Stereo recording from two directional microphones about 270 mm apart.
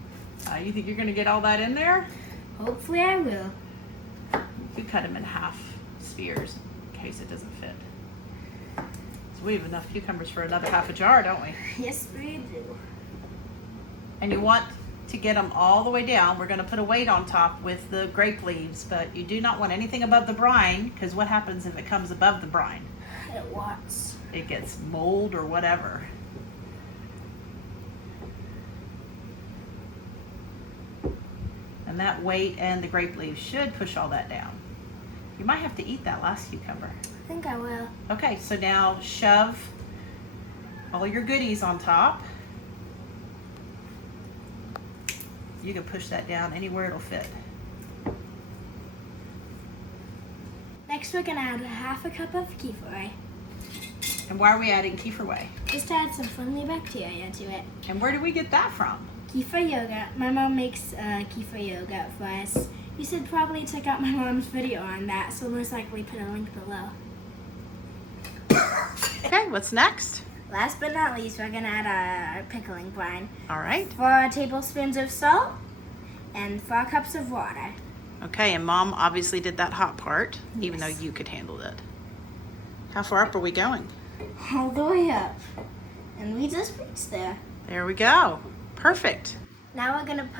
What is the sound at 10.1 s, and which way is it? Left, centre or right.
Speech, left.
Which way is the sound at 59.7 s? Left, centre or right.
Centre.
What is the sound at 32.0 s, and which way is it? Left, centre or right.
A woman's voice, left.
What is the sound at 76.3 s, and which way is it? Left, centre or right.
A woman's voice, centre.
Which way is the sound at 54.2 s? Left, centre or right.
Left.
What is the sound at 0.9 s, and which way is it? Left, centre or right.
Speech, left.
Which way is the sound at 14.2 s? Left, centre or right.
Left.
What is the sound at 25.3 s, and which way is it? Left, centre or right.
A woman's voice, left.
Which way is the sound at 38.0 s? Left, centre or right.
Left.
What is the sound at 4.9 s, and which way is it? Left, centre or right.
Speech, left.